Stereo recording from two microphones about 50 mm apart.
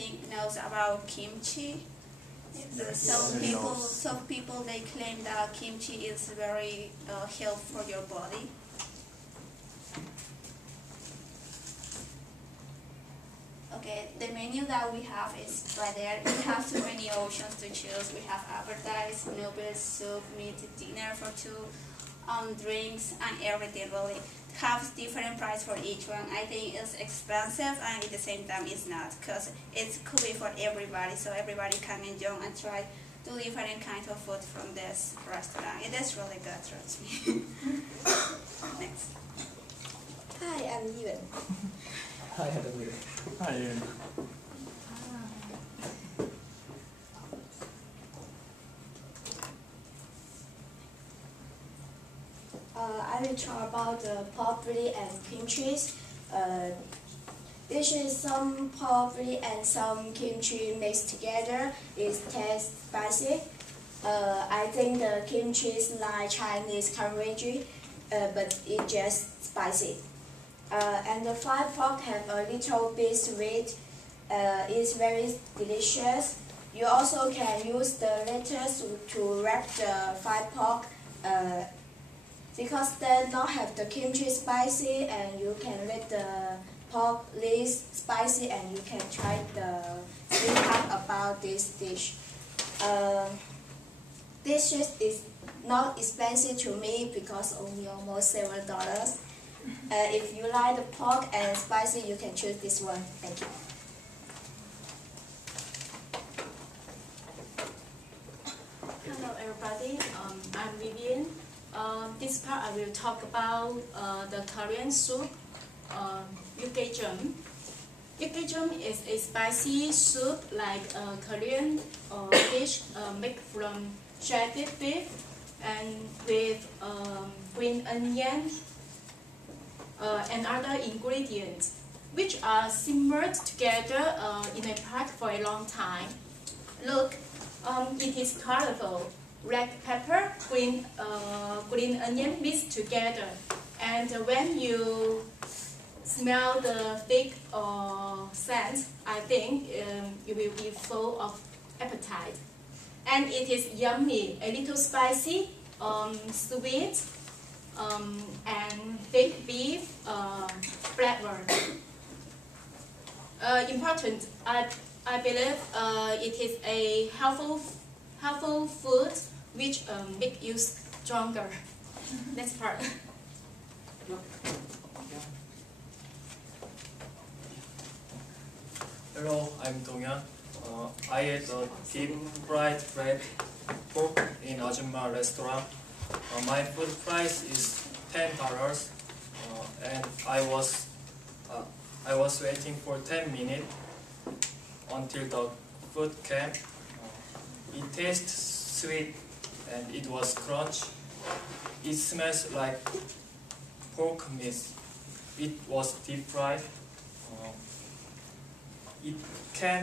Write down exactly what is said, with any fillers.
knows about kimchi. Some people, some people they claim that kimchi is very uh, helpful for your body. Okay, the menu that we have is right there. We have too many options to choose. We have appetizer, noodles, soup, meat, dinner for two, um, drinks, and everything really. Have different price for each one. I think it's expensive and at the same time it's not, because it could be for everybody, so everybody can enjoy and try two different kinds of food from this restaurant. It is really good, trust me. Next. Hi, I'm Ewan. Hi, I'm Ewan. Hi, Ewan. Uh, I will talk about the pork belly and kimchi. Uh, this is some pork belly and some kimchi mixed together. It tastes spicy. Uh, I think the kimchi is like Chinese curry, uh, but it's just spicy. Uh, and the fried pork have a little bit sweet. Uh, it's very delicious. You also can use the lettuce to wrap the fried pork. Uh, Because they not have the kimchi spicy, and you can let the pork least spicy, and you can try the sweet part about this dish. Uh, this dish is not expensive to me because only almost seven dollars. Uh, if you like the pork and spicy, you can choose this one. Thank you. Hello everybody, um, I'm Vivian. Uh, this part I will talk about uh, the Korean soup, uh, Yukgaejjeom. Yukgaejjeom is a spicy soup like a Korean uh, dish uh, made from shredded beef and with um, green onion uh, and other ingredients, which are simmered together uh, in a pot for a long time. Look, um, it is colorful. Red pepper, green, uh, green onion mixed together, and when you smell the thick uh, scent, I think um, you will be full of appetite. And it is yummy, a little spicy, um, sweet, um, and thick beef uh, flavor. Uh, important, I, I believe uh, it is a helpful, helpful food which um, make you stronger. Next part. Hello, I'm Donghyun. Uh, I ate a deep fried red pork in Ajumma restaurant. Uh, my food price is ten dollars, uh, and I was uh, I was waiting for ten minutes until the food came. Uh, it tastes sweet. And it was crunch. It smells like pork meat. It was deep fried. Uh, it came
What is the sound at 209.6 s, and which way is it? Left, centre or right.
Speech, centre.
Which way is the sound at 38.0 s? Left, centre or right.
Left.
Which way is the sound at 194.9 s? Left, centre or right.
Centre.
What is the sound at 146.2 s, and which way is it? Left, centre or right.
A woman's voice, centre.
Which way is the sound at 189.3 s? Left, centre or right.
Centre.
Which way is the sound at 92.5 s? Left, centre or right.
Centre.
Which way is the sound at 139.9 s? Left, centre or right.
Centre.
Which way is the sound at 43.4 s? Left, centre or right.
Centre.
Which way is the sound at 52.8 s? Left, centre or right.
Centre.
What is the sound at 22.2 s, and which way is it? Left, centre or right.
A woman's voice, centre.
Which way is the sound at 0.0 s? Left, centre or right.
Centre.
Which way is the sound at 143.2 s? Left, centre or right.
Centre.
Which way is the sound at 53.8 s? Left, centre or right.
Centre.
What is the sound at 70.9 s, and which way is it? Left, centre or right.
A woman's voice, centre.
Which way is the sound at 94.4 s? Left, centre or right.
Centre.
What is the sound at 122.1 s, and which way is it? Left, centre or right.
Speech, centre.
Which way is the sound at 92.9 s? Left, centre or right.
Centre.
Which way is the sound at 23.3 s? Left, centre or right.
Centre.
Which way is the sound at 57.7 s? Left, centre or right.
Centre.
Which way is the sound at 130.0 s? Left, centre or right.
Centre.